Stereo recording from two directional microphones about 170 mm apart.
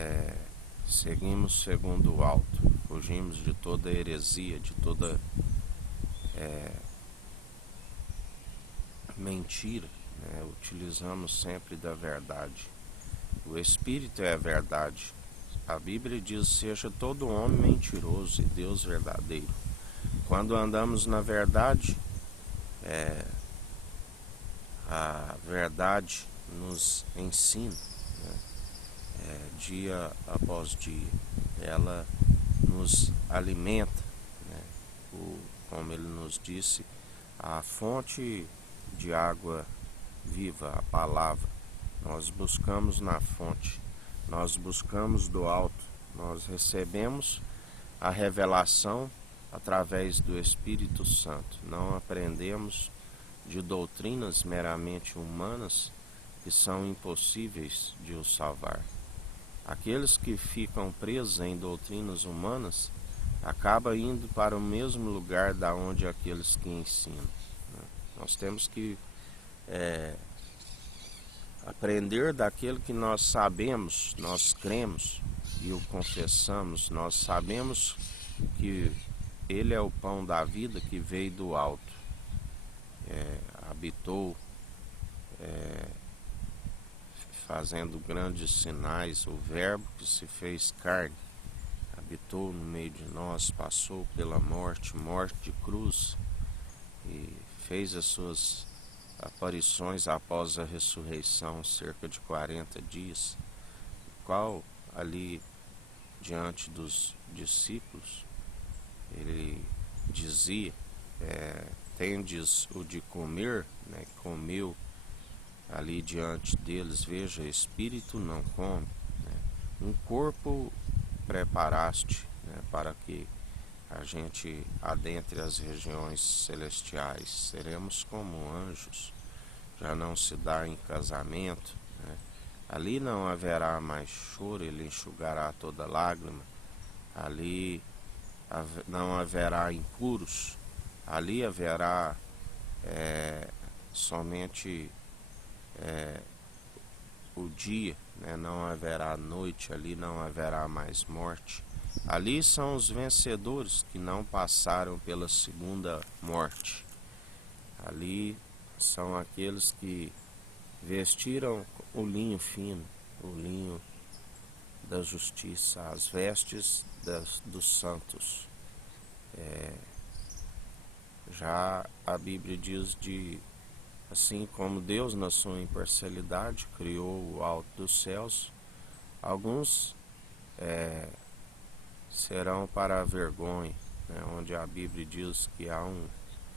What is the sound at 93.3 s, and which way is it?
Speech, centre (ahead or behind).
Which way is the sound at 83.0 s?
5° right (ahead or behind).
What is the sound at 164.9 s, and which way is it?
Speech, 10° right (ahead or behind).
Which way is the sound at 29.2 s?
Centre (ahead or behind).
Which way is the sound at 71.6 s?
Centre (ahead or behind).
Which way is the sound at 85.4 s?
5° right (ahead or behind).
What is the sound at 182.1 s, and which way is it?
Speech, 10° right (ahead or behind).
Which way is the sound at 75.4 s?
20° right (ahead or behind).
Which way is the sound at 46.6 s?
5° right (ahead or behind).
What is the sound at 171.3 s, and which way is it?
Speech, 10° right (ahead or behind).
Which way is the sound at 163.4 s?
10° right (ahead or behind).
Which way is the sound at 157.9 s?
10° right (ahead or behind).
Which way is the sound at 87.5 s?
5° right (ahead or behind).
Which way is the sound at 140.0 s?
Centre (ahead or behind).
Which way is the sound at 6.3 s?
10° right (ahead or behind).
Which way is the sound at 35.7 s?
Centre (ahead or behind).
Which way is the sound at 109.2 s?
5° right (ahead or behind).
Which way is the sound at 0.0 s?
10° right (ahead or behind).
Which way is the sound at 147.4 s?
Centre (ahead or behind).